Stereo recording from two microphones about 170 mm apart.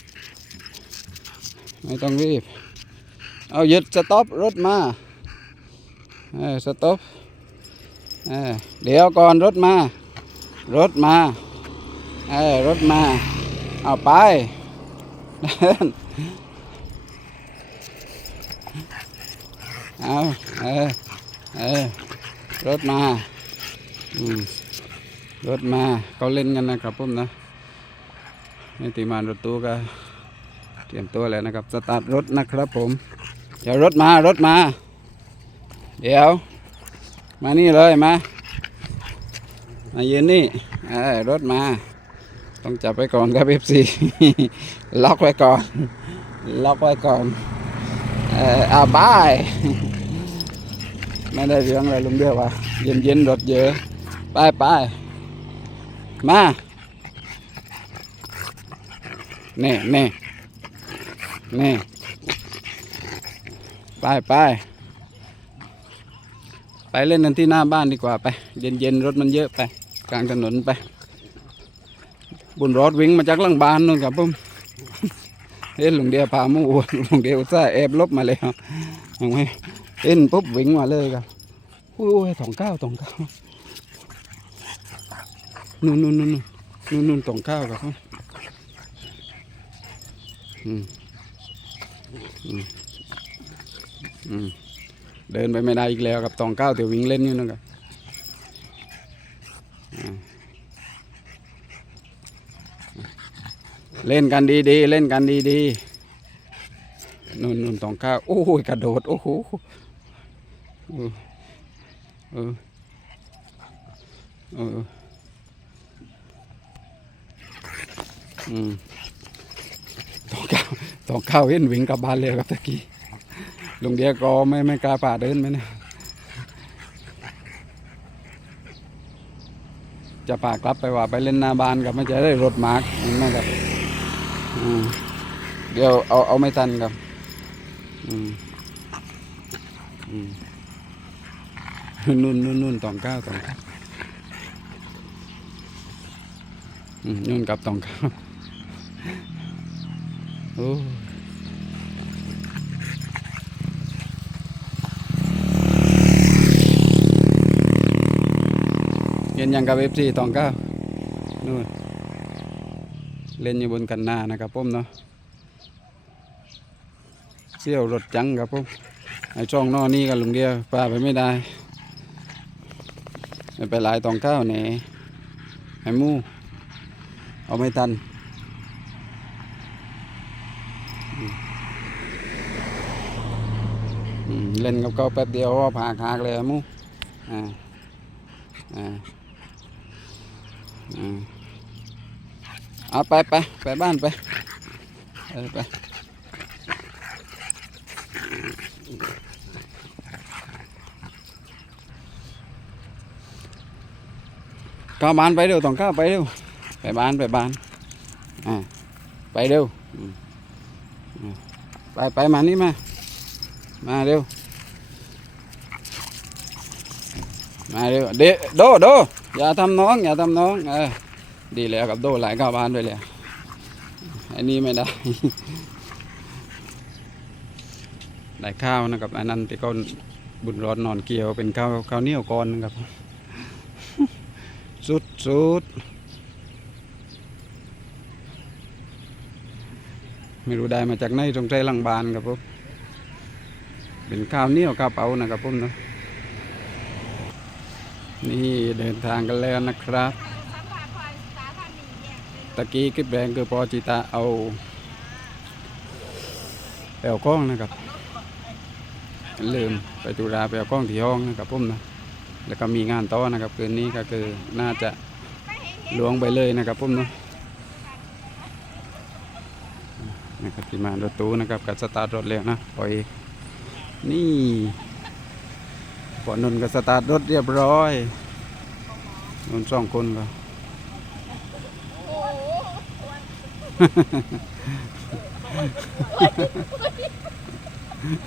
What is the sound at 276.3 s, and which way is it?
Speech, 10° left (ahead or behind).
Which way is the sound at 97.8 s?
40° left (ahead or behind).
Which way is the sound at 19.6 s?
5° right (ahead or behind).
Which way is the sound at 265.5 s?
5° right (ahead or behind).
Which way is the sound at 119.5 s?
20° left (ahead or behind).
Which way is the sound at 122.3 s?
5° right (ahead or behind).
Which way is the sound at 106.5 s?
40° left (ahead or behind).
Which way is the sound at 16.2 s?
Centre (ahead or behind).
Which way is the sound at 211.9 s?
15° right (ahead or behind).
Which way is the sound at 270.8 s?
5° left (ahead or behind).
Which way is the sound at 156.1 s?
60° right (ahead or behind).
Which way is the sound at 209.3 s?
5° left (ahead or behind).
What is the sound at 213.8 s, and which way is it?
Speech, 5° right (ahead or behind).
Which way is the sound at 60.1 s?
5° left (ahead or behind).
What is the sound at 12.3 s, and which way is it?
Speech, 5° right (ahead or behind).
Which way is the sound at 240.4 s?
Centre (ahead or behind).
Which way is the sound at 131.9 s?
10° right (ahead or behind).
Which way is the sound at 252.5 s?
Centre (ahead or behind).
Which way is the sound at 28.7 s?
Centre (ahead or behind).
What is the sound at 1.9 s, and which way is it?
Speech, 5° left (ahead or behind).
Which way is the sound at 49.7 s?
40° left (ahead or behind).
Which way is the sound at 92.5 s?
30° left (ahead or behind).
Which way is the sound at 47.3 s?
90° right.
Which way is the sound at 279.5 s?
10° left (ahead or behind).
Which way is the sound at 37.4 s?
20° right (ahead or behind).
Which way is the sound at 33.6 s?
5° right (ahead or behind).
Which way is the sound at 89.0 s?
35° left (ahead or behind).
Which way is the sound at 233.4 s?
Centre (ahead or behind).